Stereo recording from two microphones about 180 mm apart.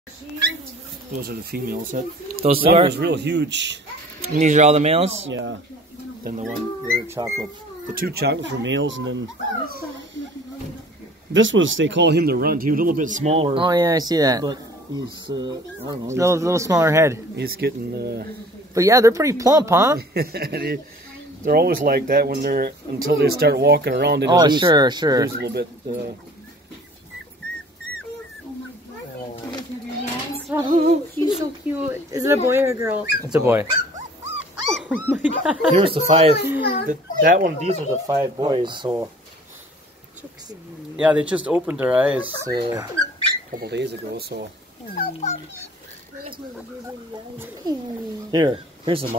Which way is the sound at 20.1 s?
60° right (ahead or behind).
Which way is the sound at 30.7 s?
40° right (ahead or behind).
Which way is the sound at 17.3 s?
60° right (ahead or behind).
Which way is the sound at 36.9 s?
50° right (ahead or behind).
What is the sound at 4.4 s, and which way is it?
Speech, 40° right (ahead or behind).